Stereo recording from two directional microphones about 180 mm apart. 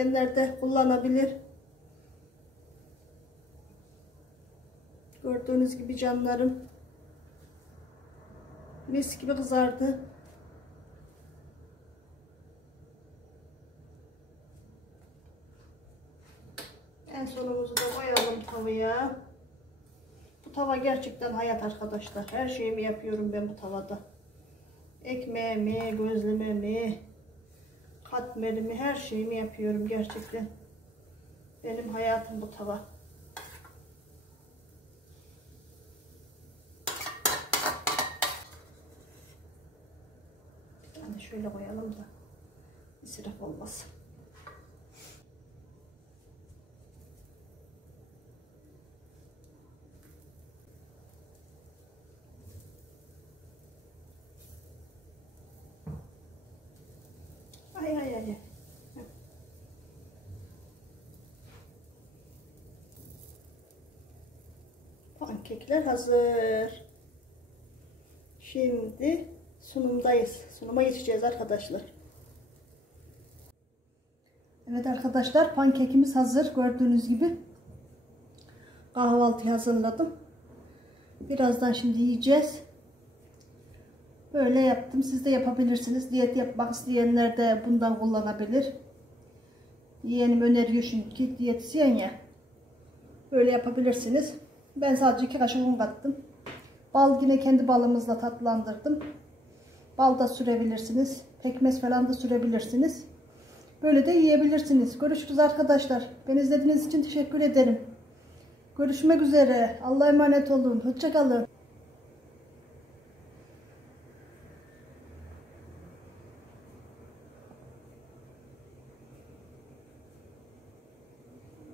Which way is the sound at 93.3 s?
30° right (ahead or behind).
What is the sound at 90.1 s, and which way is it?
A woman's voice, 20° right (ahead or behind).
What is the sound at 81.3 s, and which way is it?
A woman's voice, 25° right (ahead or behind).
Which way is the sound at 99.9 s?
20° right (ahead or behind).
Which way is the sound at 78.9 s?
25° right (ahead or behind).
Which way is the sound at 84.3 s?
25° right (ahead or behind).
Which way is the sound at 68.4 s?
50° left (ahead or behind).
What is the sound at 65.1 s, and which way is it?
Speech, 45° left (ahead or behind).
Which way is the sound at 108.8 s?
20° right (ahead or behind).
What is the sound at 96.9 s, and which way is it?
A woman's voice, 20° right (ahead or behind).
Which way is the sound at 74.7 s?
20° right (ahead or behind).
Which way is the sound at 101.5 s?
20° right (ahead or behind).